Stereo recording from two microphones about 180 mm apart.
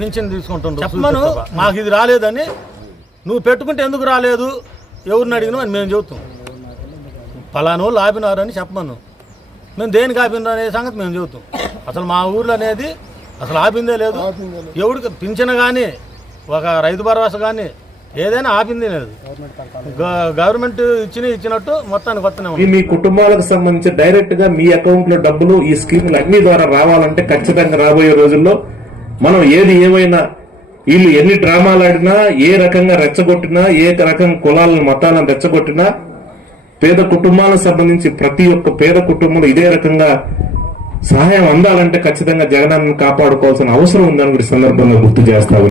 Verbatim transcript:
Pension తీసుకుంటుండ్రు చెప్పమను, మాకు ఇది రాలేదని. నువ్వు పెట్టుకుంటే ఎందుకు రాలేదు, ఎవరిని అడిగినావు అని మేము చెబుతాం. పలానా వాళ్ళు ఆపినారని చెప్పమను, మేము దేనికి ఆపినారు అనే సంగతి మేము చెబుతాం. అసలు మా ఊర్లో అనేది అసలు ఆపిందే లేదు. ఎవరికి పింఛన్ కానీ ఒక రైతు భరోసా కానీ ఏదైనా ఆపింది లేదు. గవర్నమెంట్ ఇచ్చిన ఇచ్చినట్టు మొత్తానికి వస్తున్నాయి. మీ కుటుంబాలకు సంబంధించి డైరెక్ట్ గా మీ అకౌంట్ లో డబ్బులు ఈ స్కీములు అన్ని ద్వారా రావాలంటే ఖచ్చితంగా రాబోయే రోజుల్లో మనం ఏది ఏమైనా వీళ్ళు ఎన్ని డ్రామాలు ఆడినా, ఏ రకంగా రెచ్చగొట్టినా, ఏ రకంగా కులాలను మతాలను రెచ్చగొట్టినా పేద కుటుంబాలకు సంబంధించి ప్రతి ఒక్క పేద కుటుంబంలో ఇదే రకంగా సహాయం అందాలంటే ఖచ్చితంగా జగనన్నను కాపాడుకోవాల్సిన అవసరం ఉందని సందర్భంగా గుర్తు చేస్తాను.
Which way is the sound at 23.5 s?
60° right (ahead or behind).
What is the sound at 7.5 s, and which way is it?
Speech, centre (ahead or behind).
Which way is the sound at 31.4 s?
60° right (ahead or behind).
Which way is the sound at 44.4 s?
60° right (ahead or behind).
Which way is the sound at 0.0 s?
Centre (ahead or behind).